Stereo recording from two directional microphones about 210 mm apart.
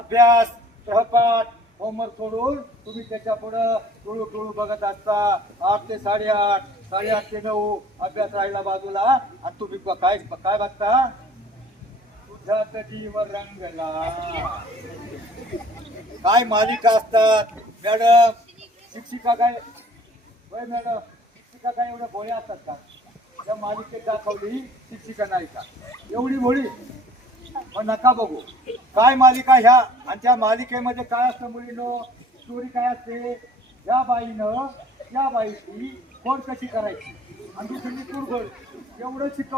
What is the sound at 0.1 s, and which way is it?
A man's voice, 15° right (ahead or behind).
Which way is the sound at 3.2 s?
15° right (ahead or behind).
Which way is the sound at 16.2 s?
20° right (ahead or behind).